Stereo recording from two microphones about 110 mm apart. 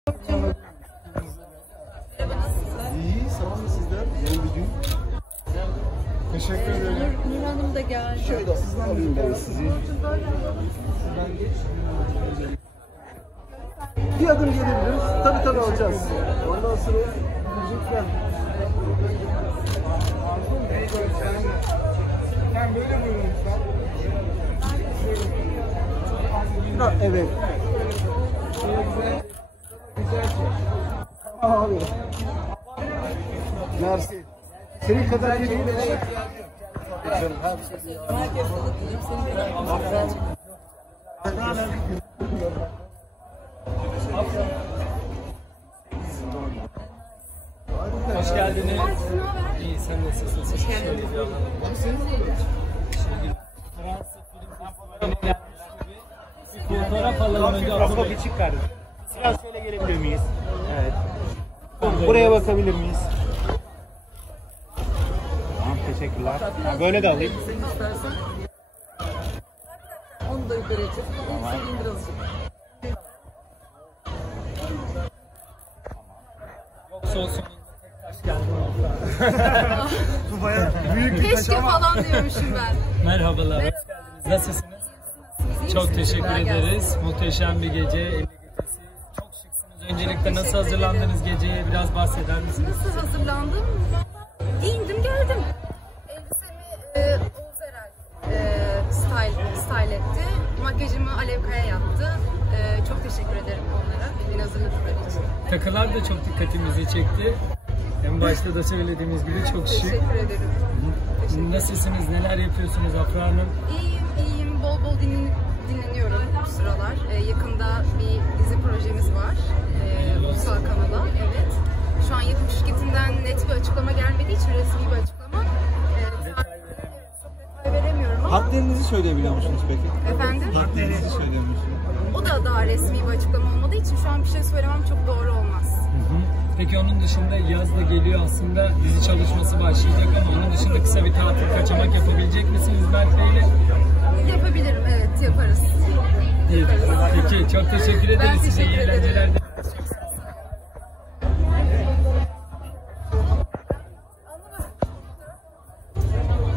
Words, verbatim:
İyi, sağ olun sizler. Yeni bir gün. Teşekkür ederim. Nur Hanım da geldi. Şöyle alayım ben sizi. Bir adım gelebiliriz. Tabii tabii alacağız. Ondan sonra lütfen. Ben böyle buyurun lütfen. Ha, evet. Güzel. Güzel şey. Abi. Mersi. Senin kadar bir şey yok. Herkes salıklıyım. Senin kadar hoş geldiniz. İyi, sen nasılsın? Hoş geldin. Bir fotoğraf alalım önce. Fotoğrafı bir çıkar. Biraz şöyle gelebilir miyiz? Evet. Buraya bakabilir miyiz? Tamam, teşekkürler. Ha, böyle de alayım. Onu da yukarı çek. Tamam. Yoksa olsun. Hoş geldin. Bu bayağı büyük bir keşke falan diyormuşum ben. Merhabalar. Hoş geldiniz. Nasılsınız? Çok teşekkür ederiz. Muhteşem bir gece. elli gecesi. Çok şıksınız. Öncelikle nasıl hazırlandınız geceye? Biraz bahseder misiniz? Nasıl hazırlandım? Giyindim geldim. Elbisemi e, Oğuz Erel e, style, style etti. Makyajımı Alev Kaya yaptı. E, çok teşekkür ederim onlara. Beni hazırladıkları için. Takılar da çok dikkatimizi çekti. En başta da söylediğimiz gibi çok şık. Teşekkür ederim. Teşekkür Nasılsınız? Neler yapıyorsunuz Afra Hanım? İyiyim, iyiyim. Bol bol dinlen dinleniyorum bu sıralar. Ee, yakında bir dizi projemiz var. Ee, Ulusal Kanal'a. Evet. Şu an yapım şirketinden net bir açıklama gelmediği için resmi bir açıklama. Ee, detay, çok detay veremiyorum ama. Hadlerinizi söyleyebiliyor musunuz peki? Efendim? Hadlerinizi söyleyebiliyor musunuz? O da daha resmi bir açıklama olmadığı için şu an bir şey söylemem çok doğru olmaz. Hı hı. Peki onun dışında yaz da geliyor aslında, dizi çalışması başlayacak ama onun dışında kısa bir tatil, kaçamak yapabilecek misiniz Berk Bey'le? Yapabilirim, evet yaparız. İyi. Peki çok teşekkür ederiz. Ben size iyi eğlenceler.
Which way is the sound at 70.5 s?
30° left (ahead or behind).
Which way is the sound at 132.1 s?
20° left (ahead or behind).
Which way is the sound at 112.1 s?
45° right (ahead or behind).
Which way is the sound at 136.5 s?
35° right (ahead or behind).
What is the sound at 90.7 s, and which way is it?
Speech, 15° left (ahead or behind).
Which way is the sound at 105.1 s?
35° right (ahead or behind).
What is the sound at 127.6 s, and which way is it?
Music, 20° left (ahead or behind).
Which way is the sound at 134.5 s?
25° left (ahead or behind).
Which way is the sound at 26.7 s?
70° left (ahead or behind).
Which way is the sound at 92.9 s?
20° left (ahead or behind).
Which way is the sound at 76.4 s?
Centre (ahead or behind).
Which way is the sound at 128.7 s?
80° right.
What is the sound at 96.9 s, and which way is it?
Music, 15° left (ahead or behind).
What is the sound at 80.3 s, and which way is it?
Speech, 30° right (ahead or behind).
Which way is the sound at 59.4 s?
35° left (ahead or behind).